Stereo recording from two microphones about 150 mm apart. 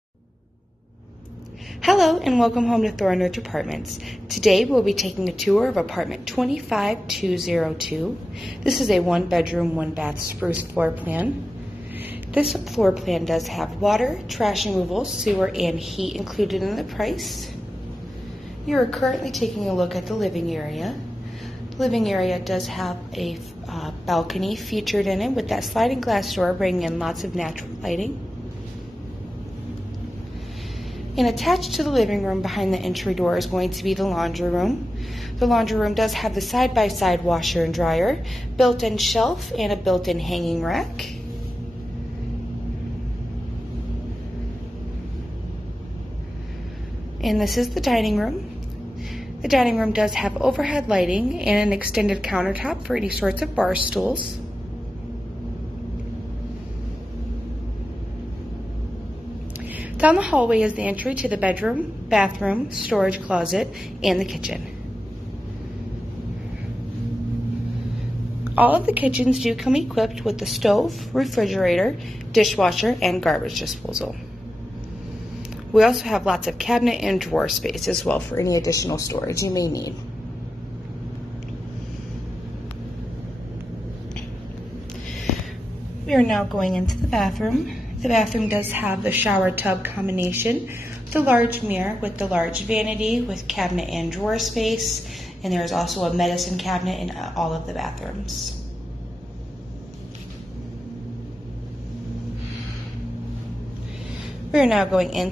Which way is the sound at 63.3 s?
5° right (ahead or behind).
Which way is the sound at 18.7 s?
Centre (ahead or behind).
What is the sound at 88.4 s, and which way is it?
A woman's voice, 15° right (ahead or behind).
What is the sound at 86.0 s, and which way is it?
A woman's voice, centre (ahead or behind).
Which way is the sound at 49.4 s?
Centre (ahead or behind).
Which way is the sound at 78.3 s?
20° left (ahead or behind).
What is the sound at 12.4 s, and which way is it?
A woman's voice, 5° right (ahead or behind).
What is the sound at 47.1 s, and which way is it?
A woman's voice, centre (ahead or behind).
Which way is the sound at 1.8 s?
Centre (ahead or behind).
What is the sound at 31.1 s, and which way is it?
A woman's voice, centre (ahead or behind).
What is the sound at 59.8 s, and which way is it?
A woman's voice, 10° right (ahead or behind).